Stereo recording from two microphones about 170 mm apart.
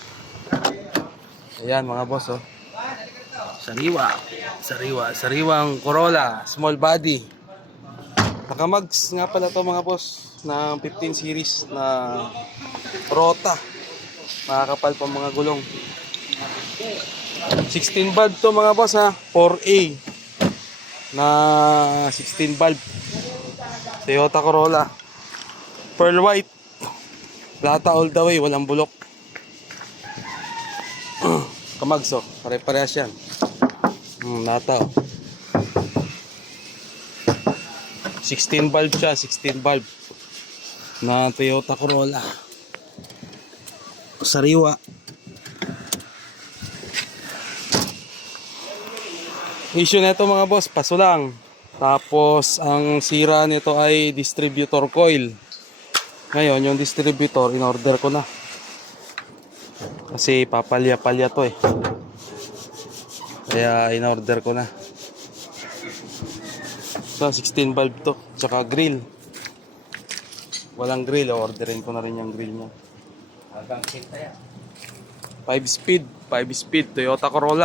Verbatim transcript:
Ayan mga boss, oh. Sariwa. Sariwa. Sariwang Corolla. Small body. Nakamags nga pala to mga boss. Ng fifteen series na Rota. Makakapal pa mga gulong. sixteen valve to mga boss, ha. four A. Na sixteen valve. Toyota Corolla. Pearl white. Lata all the way. Walang bulok. Kamags, oh. Pare-parehas yan. Hmm, lata, oh. sixteen valve siya. sixteen valve. Na Toyota Corolla. Sariwa. Issue nito mga boss, paso lang. Tapos ang sira nito ay distributor coil. Ngayon yung distributor in order ko na. Kasi papalya-palya to eh. Kaya in order ko na. So sixteen valve to. Tsaka grill. Walang grill, orderin ko na rin yung grill niya. Hanggang cinta yan. five speed, five speed Toyota Corolla.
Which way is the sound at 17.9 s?
30° left (ahead or behind).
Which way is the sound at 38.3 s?
65° left (ahead or behind).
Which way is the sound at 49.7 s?
35° left (ahead or behind).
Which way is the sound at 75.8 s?
20° left (ahead or behind).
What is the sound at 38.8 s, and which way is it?
Speech, 60° left (ahead or behind).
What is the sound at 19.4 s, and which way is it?
Speech, 45° left (ahead or behind).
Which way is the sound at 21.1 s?
25° left (ahead or behind).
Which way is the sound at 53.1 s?
30° left (ahead or behind).